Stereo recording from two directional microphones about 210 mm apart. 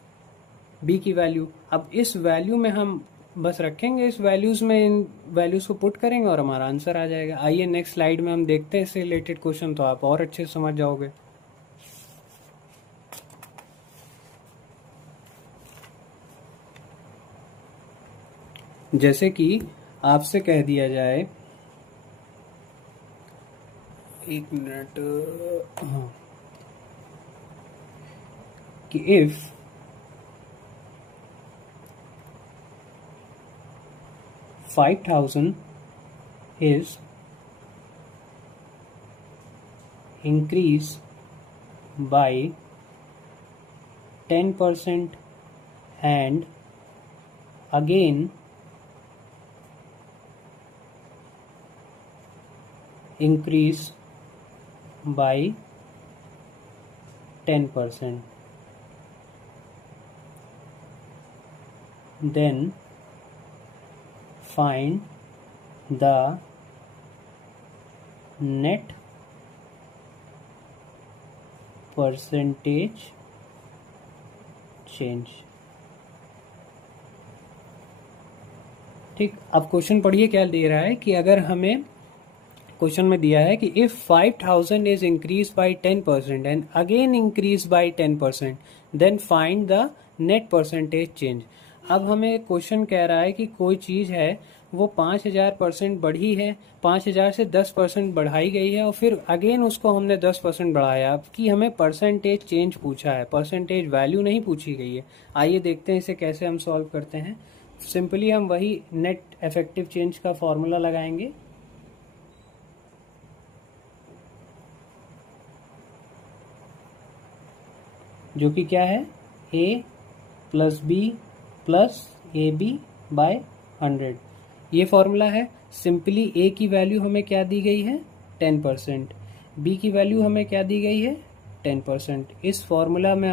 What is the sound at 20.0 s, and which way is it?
Speech, 50° left (ahead or behind).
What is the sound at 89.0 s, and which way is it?
Speech, 50° left (ahead or behind).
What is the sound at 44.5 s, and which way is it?
Speech, 30° left (ahead or behind).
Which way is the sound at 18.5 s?
55° left (ahead or behind).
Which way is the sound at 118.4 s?
30° left (ahead or behind).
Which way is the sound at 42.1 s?
35° left (ahead or behind).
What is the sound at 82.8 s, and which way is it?
Speech, 50° left (ahead or behind).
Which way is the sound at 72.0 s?
35° left (ahead or behind).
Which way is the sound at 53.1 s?
35° left (ahead or behind).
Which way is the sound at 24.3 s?
50° left (ahead or behind).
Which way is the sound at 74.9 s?
35° left (ahead or behind).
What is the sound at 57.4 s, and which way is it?
Speech, 35° left (ahead or behind).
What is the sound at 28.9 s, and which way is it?
Speech, 40° left (ahead or behind).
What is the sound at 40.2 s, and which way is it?
Speech, 35° left (ahead or behind).